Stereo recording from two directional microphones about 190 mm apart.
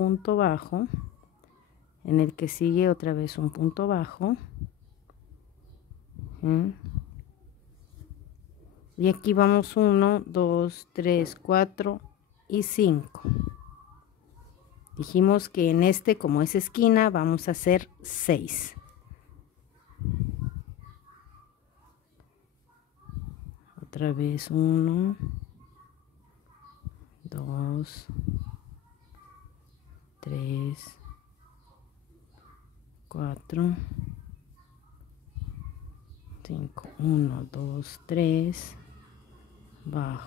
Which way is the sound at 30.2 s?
50° left (ahead or behind).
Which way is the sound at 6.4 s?
55° left (ahead or behind).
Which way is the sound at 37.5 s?
55° left (ahead or behind).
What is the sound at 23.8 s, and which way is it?
Speech, 50° left (ahead or behind).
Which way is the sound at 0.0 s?
55° left (ahead or behind).